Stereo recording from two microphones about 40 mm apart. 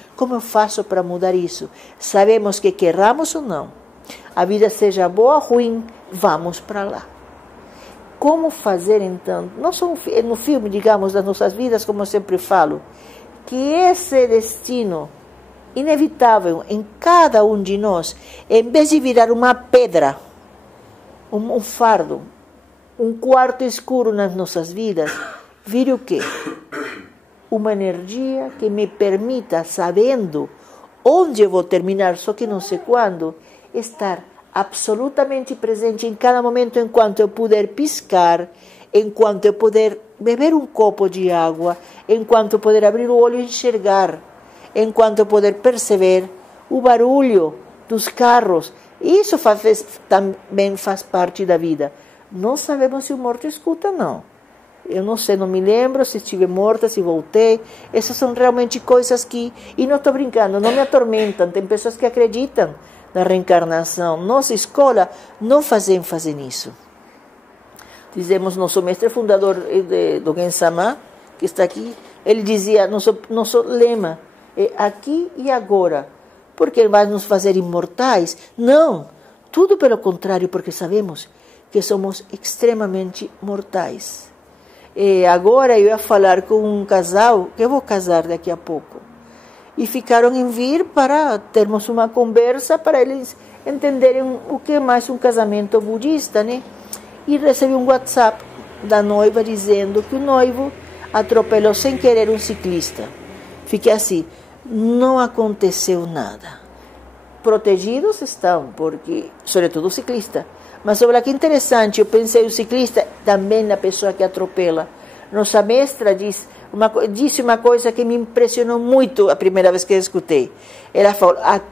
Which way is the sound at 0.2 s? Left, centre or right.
Centre.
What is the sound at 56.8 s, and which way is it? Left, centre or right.
A woman's voice, left.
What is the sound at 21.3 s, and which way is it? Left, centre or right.
A woman's voice, left.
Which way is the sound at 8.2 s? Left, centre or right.
Left.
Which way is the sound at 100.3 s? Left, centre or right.
Left.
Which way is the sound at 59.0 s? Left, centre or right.
Centre.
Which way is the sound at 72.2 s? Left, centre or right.
Left.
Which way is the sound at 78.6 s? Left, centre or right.
Centre.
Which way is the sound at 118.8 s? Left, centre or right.
Centre.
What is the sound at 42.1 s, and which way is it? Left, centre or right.
Speech, left.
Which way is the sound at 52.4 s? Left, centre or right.
Left.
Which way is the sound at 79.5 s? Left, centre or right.
Left.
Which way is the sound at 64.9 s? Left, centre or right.
Centre.